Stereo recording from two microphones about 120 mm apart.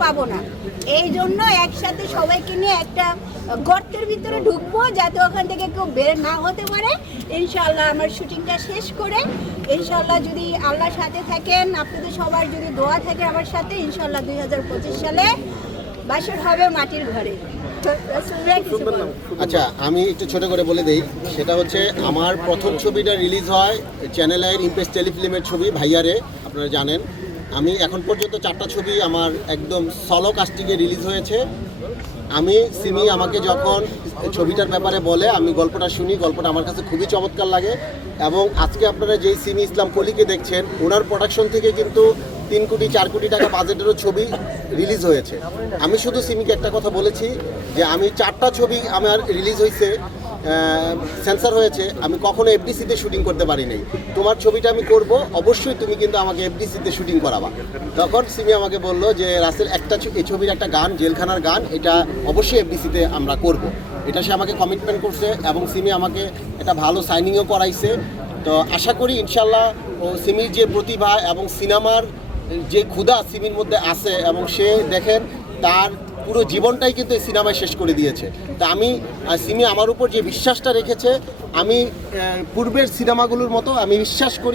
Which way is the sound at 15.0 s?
40° left (ahead or behind).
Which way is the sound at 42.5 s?
35° left (ahead or behind).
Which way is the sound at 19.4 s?
45° left (ahead or behind).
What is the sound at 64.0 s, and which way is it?
Speech, 45° left (ahead or behind).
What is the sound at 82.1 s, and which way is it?
A man's voice, 15° left (ahead or behind).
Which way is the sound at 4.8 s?
40° left (ahead or behind).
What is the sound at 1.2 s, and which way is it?
Speech, 30° left (ahead or behind).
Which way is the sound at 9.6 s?
45° left (ahead or behind).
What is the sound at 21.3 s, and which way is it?
Speech, 45° left (ahead or behind).